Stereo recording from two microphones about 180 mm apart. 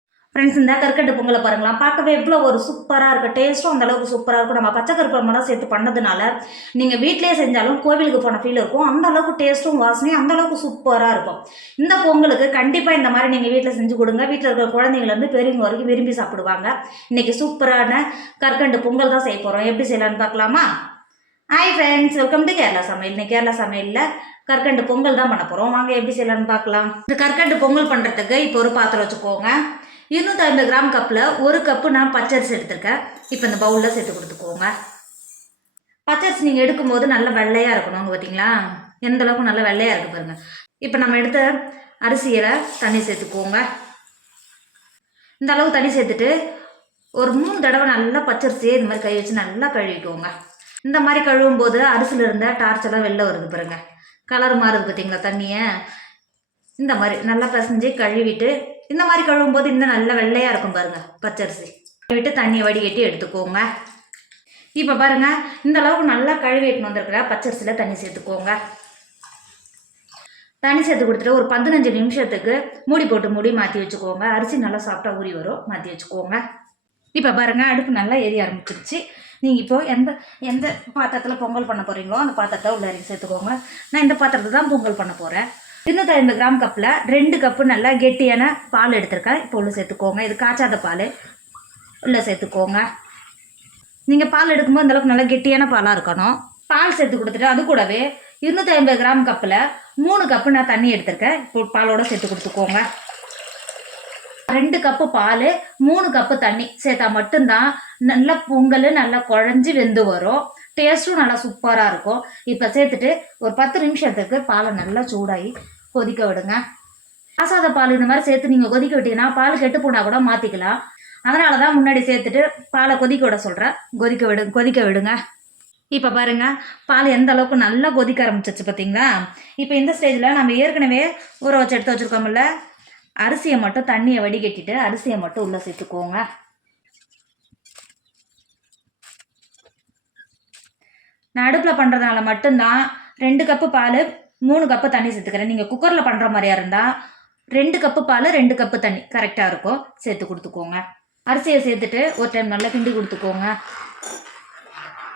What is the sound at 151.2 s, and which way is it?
A woman's voice, 55° right (ahead or behind).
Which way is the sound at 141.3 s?
60° right (ahead or behind).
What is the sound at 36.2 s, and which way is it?
A woman's voice, 60° right (ahead or behind).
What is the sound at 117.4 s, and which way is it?
A woman's voice, 60° right (ahead or behind).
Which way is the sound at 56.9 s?
55° right (ahead or behind).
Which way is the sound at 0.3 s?
60° right (ahead or behind).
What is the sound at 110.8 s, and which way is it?
A woman's voice, 60° right (ahead or behind).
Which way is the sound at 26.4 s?
55° right (ahead or behind).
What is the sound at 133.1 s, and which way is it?
A woman's voice, 60° right (ahead or behind).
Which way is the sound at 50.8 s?
60° right (ahead or behind).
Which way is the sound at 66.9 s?
55° right (ahead or behind).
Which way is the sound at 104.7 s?
55° right (ahead or behind).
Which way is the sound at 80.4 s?
25° right (ahead or behind).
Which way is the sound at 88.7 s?
60° right (ahead or behind).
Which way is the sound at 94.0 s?
60° right (ahead or behind).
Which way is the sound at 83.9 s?
60° right (ahead or behind).